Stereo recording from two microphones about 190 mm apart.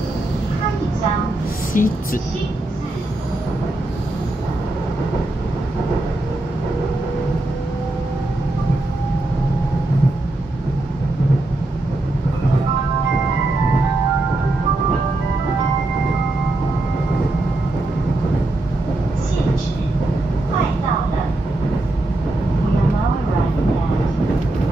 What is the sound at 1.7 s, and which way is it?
Speech, 45° left (ahead or behind).